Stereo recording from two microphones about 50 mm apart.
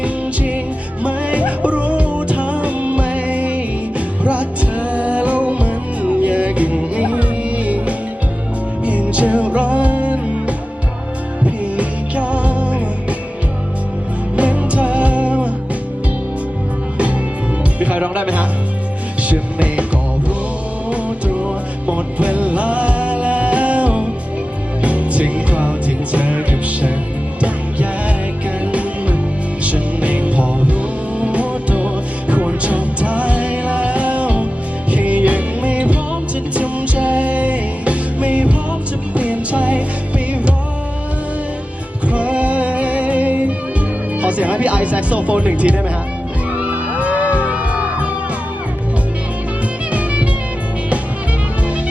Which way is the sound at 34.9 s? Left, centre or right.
Right.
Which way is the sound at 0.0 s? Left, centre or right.
Right.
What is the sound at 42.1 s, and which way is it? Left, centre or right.
Music, right.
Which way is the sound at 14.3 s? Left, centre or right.
Right.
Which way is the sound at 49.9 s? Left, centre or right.
Right.